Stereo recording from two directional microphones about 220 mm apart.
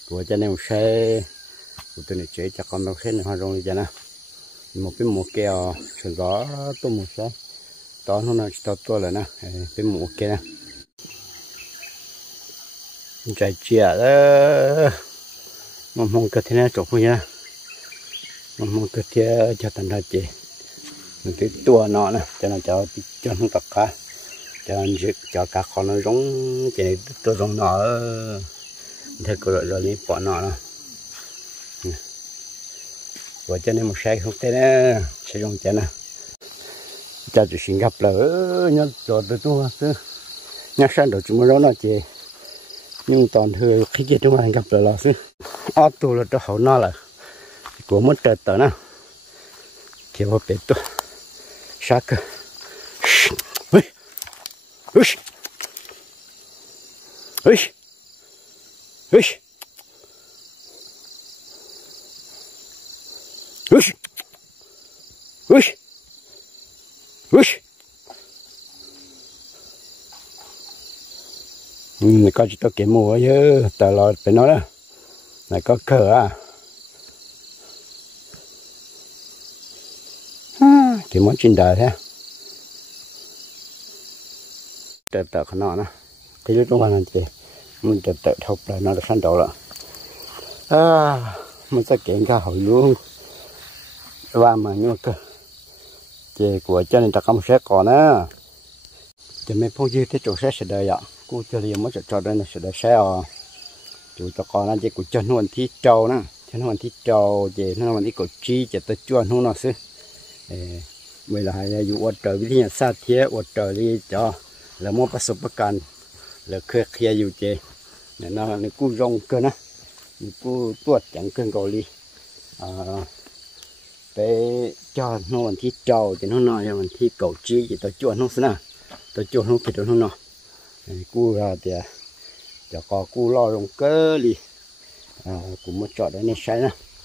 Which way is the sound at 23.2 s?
5° right (ahead or behind).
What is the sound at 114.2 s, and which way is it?
Speech, centre (ahead or behind).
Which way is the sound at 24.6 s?
Centre (ahead or behind).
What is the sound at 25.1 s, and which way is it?
Speech, centre (ahead or behind).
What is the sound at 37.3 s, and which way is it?
Cricket, 10° right (ahead or behind).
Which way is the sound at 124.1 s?
Centre (ahead or behind).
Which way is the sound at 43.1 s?
20° right (ahead or behind).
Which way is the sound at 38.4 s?
10° right (ahead or behind).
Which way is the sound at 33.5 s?
Centre (ahead or behind).